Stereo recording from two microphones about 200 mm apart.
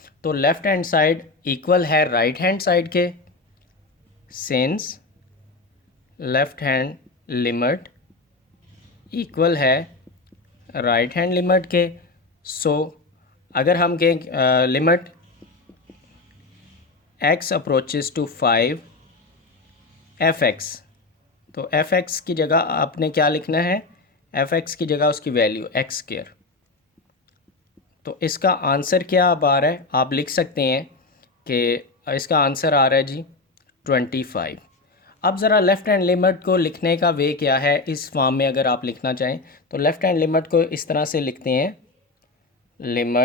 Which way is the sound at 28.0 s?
50° left (ahead or behind).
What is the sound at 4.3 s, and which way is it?
Speech, 45° left (ahead or behind).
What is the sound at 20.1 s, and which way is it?
Speech, 50° left (ahead or behind).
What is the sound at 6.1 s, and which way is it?
Speech, 50° left (ahead or behind).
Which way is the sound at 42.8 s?
45° left (ahead or behind).